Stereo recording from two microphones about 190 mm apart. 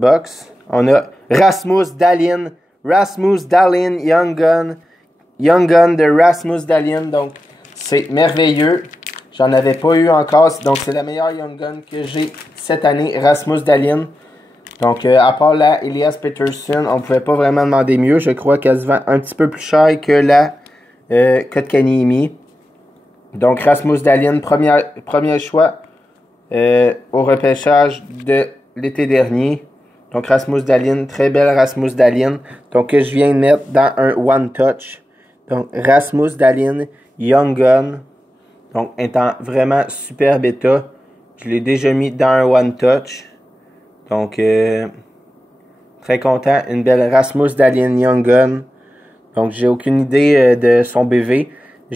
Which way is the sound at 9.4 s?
20° left (ahead or behind).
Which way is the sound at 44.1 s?
Centre (ahead or behind).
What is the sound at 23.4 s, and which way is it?
Speech, 10° left (ahead or behind).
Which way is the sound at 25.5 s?
20° left (ahead or behind).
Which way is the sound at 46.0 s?
Centre (ahead or behind).